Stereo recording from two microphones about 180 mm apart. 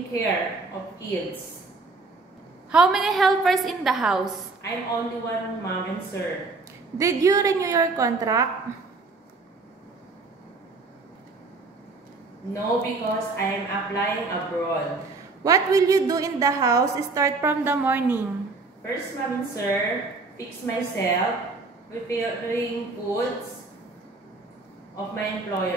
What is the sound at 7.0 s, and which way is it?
A woman's voice, 20° right (ahead or behind).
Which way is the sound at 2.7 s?
5° right (ahead or behind).